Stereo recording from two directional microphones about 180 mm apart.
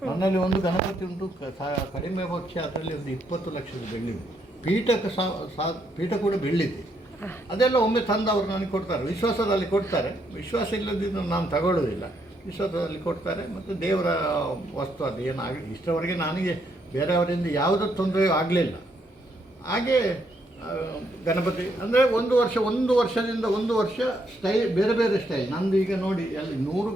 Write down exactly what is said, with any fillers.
ನನ್ನಲ್ಲಿ ಒಂದು ಗಣಪತಿ ಉಂಟು, ಕಡಿಮೆ ಪಕ್ಷ ಅದರಲ್ಲಿ ಒಂದು ಇಪ್ಪತ್ತು ಲಕ್ಷದ ಬೆಳ್ಳಿದೆ. ಪೀಠಕ್ಕೆ ಸಾ ಪೀಠ ಕೂಡ ಬೆಳ್ಳಿದೆ. ಅದೆಲ್ಲ ಒಮ್ಮೆ ತಂದು ಅವರು ನನಗೆ ಕೊಡ್ತಾರೆ, ವಿಶ್ವಾಸದಲ್ಲಿ ಕೊಡ್ತಾರೆ. ವಿಶ್ವಾಸ ಇಲ್ಲದಿದ್ದು ನಾನು ತಗೊಳ್ಳೋದಿಲ್ಲ, ವಿಶ್ವಾಸದಲ್ಲಿ ಕೊಡ್ತಾರೆ. ಮತ್ತು ದೇವರ ವಸ್ತು ಅದು ಏನಾಗಲಿ, ಇಷ್ಟವರೆಗೆ ನನಗೆ ಬೇರೆಯವರಿಂದ ಯಾವುದೂ ತೊಂದರೆ ಆಗಲಿಲ್ಲ. ಹಾಗೆ ಗಣಪತಿ ಅಂದರೆ ಒಂದು ವರ್ಷ ಒಂದು ವರ್ಷದಿಂದ ಒಂದು ವರ್ಷ ಸ್ಟೈಲ್ ಬೇರೆ ಬೇರೆ ಸ್ಟೈಲ್. ನಂದು ಈಗ ನೋಡಿ ಅಲ್ಲಿ ನೂರು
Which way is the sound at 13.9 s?
20° left (ahead or behind).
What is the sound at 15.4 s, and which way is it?
A man's voice, 20° left (ahead or behind).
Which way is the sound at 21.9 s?
10° left (ahead or behind).